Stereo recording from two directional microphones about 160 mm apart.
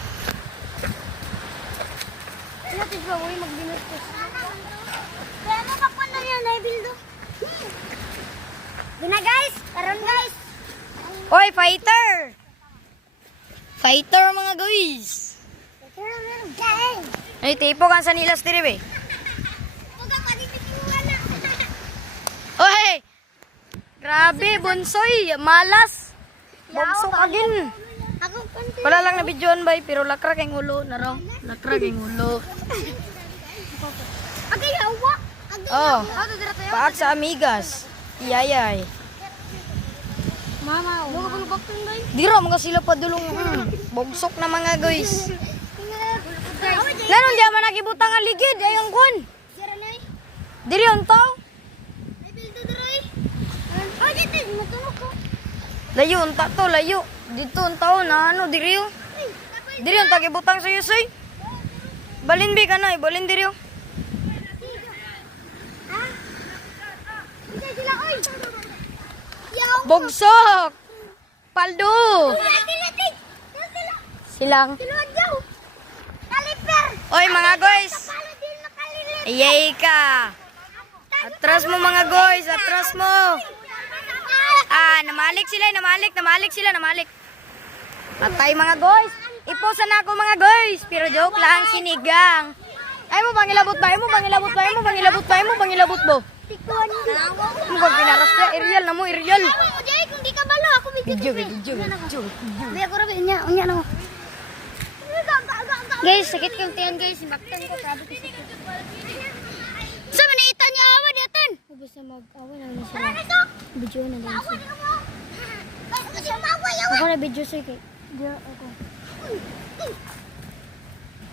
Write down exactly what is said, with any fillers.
Natin ba, uy, magbinustos. Kaya mo kapon na yan, ay bildo. Gina guys, karon guys. Oy, fighter! Fighter mga guys. Ay, tipo kan sa nilas tiri be. Oy! Grabe, bonsoy, malas. Bogso kagin. Wala lang na videoan bay, pero lakra kay ngulo na raw. Lakra kay ngulo. Agay hawa. Oh. Paak sa amigas. Iyayay. Mama, mo ko bakton guys. Dira mga sila padulong. Bogsok na mga guys. Nanon di man nakibutang ang ligid ayon kun. Diri on taw. Ay bildo diri. Ay dito mo tunog ko. Layo unta to, layo. Dito unta na ano diri. Diri on takibutang sa yusoy. Balin bi kanay, balin diri. Ha? Bisa sila oy. Bogsok. Paldo. Silang. Oy mga guys. Iyay ka. Atras mo mga guys, atras mo. Ah, namalik sila, namalik, namalik sila, namalik. Patay mga guys. Iposa na ako mga guys. Pero joke lang, sinigang. Ay mo pangilabot ba? Ay mo pangilabot ba? Ay mo pangilabot ba? Ay mo pangilabot ba? Mo pag pinaras ka, aerial na mo, aerial. Kung di ka balo, ako video, video, video. May ako rabi, unya, unya na mo. Guys, sakit kong tiyan guys, baktan ko, grabe ko sakit. Sa manitan niya awa datan. Basta mag-awa na lang sila. Video na lang sila. Ako na video sa'yo kay. Diyan ako.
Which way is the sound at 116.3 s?
Centre (ahead or behind).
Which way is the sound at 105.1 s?
5° right (ahead or behind).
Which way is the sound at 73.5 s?
35° left (ahead or behind).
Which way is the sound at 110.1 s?
45° left (ahead or behind).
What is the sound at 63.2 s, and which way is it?
Speech, 10° left (ahead or behind).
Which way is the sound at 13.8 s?
50° left (ahead or behind).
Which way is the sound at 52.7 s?
90° left.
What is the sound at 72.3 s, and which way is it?
A child's voice, 35° left (ahead or behind).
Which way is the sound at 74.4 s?
10° left (ahead or behind).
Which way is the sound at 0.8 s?
90° right.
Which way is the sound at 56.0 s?
5° left (ahead or behind).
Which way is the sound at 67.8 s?
15° right (ahead or behind).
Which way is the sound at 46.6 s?
80° left.